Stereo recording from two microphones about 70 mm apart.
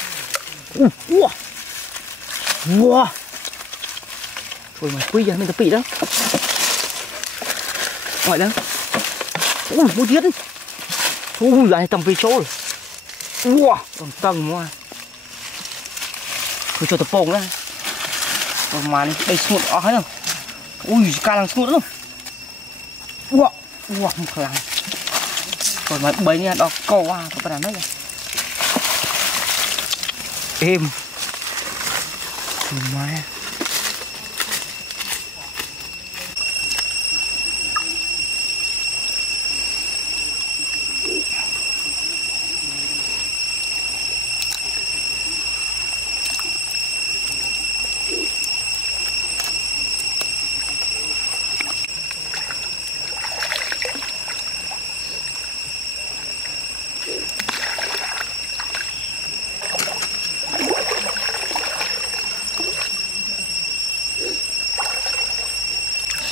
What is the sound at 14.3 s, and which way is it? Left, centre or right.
Speech, centre.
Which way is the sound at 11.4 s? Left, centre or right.
Centre.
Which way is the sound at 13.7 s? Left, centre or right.
Left.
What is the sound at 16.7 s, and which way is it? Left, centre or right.
Speech, left.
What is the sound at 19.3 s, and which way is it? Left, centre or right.
Speech, centre.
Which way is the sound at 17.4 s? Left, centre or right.
Centre.